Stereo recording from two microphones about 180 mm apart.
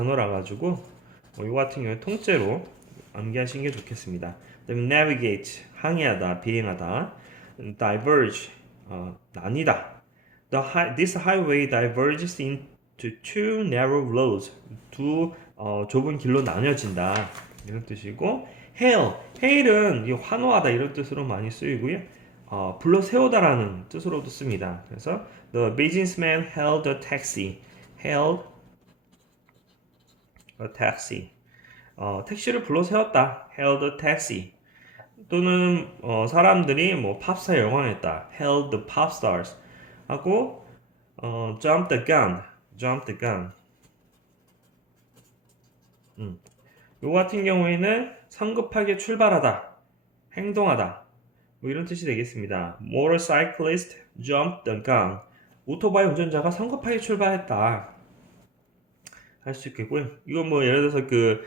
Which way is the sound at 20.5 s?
50° right (ahead or behind).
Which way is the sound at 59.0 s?
50° right (ahead or behind).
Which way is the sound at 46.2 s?
55° right (ahead or behind).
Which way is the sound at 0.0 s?
55° right (ahead or behind).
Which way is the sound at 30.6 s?
50° right (ahead or behind).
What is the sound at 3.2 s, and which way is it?
Speech, 50° right (ahead or behind).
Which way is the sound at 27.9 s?
50° right (ahead or behind).